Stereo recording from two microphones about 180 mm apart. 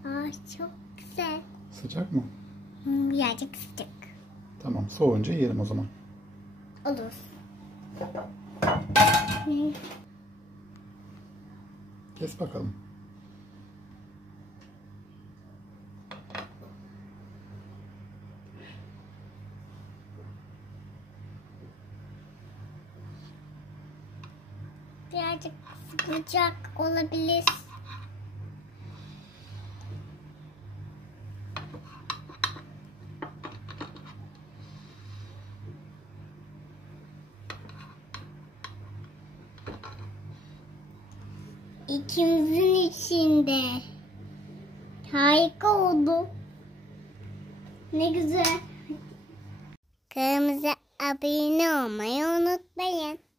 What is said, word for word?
Aa, çok güzel. Sıcak mı? Hmm, birazcık sıcak. Tamam, soğuyunca yiyelim o zaman. Olur. Hmm. Kes bakalım. Birazcık sıcak olabilir. İkimizin içinde. Harika oldu. Ne güzel. Kanalımıza abone olmayı unutmayın.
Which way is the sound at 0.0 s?
80° left.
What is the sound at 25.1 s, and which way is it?
Child singing, 70° left (ahead or behind).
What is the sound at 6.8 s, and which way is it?
A woman's voice, 60° left (ahead or behind).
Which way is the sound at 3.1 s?
75° left (ahead or behind).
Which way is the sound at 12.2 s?
10° right (ahead or behind).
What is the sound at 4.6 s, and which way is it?
Speech, 15° right (ahead or behind).